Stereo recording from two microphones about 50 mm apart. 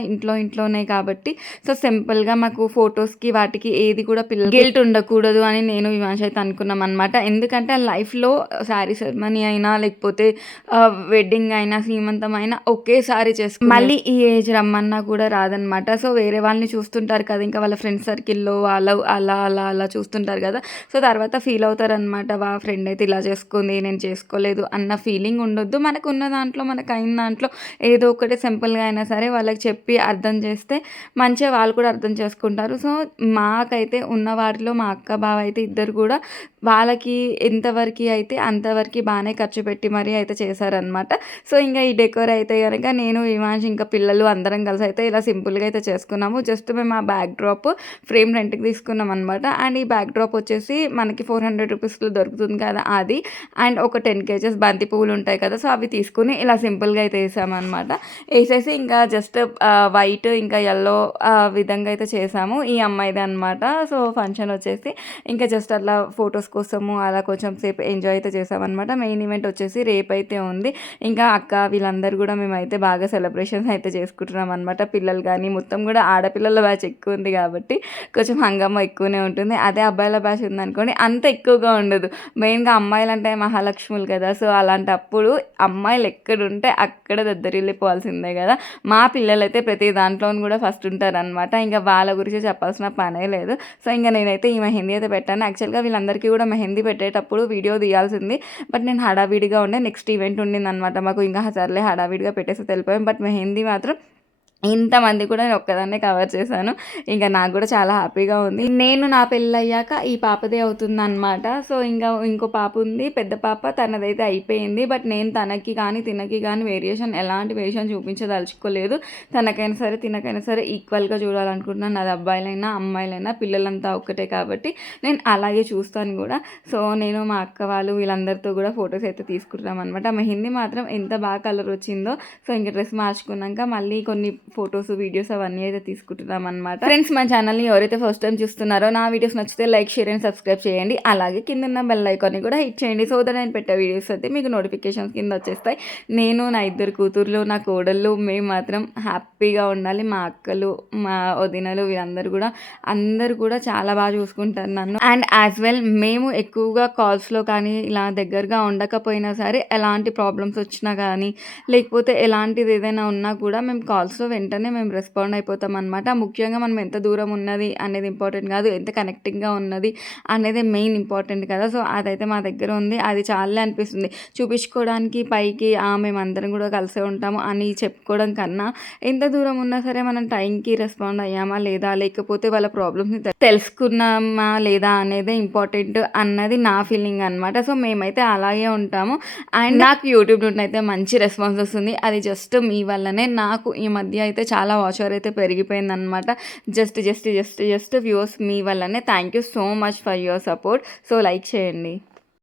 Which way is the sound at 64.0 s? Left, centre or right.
Left.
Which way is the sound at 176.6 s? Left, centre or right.
Left.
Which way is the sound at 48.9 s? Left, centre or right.
Left.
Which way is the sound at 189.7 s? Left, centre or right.
Centre.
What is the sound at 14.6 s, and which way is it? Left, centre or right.
Speech, left.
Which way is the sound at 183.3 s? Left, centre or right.
Left.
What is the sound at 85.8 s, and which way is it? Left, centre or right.
A woman's voice, left.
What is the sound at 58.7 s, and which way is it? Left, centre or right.
A woman's voice, left.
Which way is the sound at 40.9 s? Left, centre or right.
Left.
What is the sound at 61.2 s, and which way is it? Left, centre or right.
A woman's voice, left.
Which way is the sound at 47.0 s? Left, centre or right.
Left.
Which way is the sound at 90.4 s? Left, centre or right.
Left.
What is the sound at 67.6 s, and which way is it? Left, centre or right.
A woman's voice, left.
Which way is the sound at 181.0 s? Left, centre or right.
Centre.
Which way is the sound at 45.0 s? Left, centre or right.
Left.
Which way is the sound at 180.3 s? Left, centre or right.
Left.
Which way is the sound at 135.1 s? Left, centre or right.
Left.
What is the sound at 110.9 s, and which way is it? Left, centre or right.
A woman's voice, left.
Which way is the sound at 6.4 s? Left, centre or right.
Centre.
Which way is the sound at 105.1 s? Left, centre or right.
Left.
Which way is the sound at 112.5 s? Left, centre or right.
Left.